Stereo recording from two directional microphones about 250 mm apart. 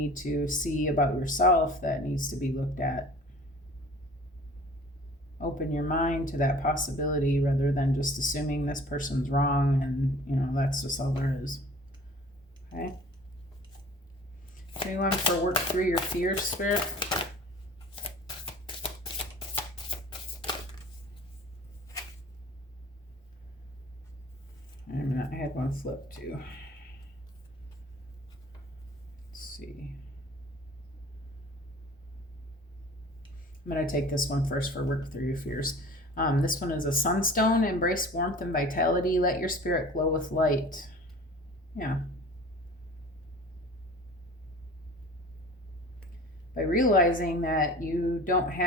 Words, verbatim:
need to see about yourself that needs to be looked at. Open your mind to that possibility rather than just assuming this person's wrong and, you know, that's just all there is. Okay. Anyone for work through your fears, Spirit? And I had one flip too. Let's see. I'm going to take this one first for work through your fears. Um, this one is a sunstone. Embrace warmth and vitality. Let your spirit glow with light. Yeah. By realizing that you don't have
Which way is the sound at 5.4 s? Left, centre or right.
Left.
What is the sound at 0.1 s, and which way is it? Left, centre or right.
Speech, left.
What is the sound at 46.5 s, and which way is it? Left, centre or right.
Speech, left.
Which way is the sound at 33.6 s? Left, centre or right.
Left.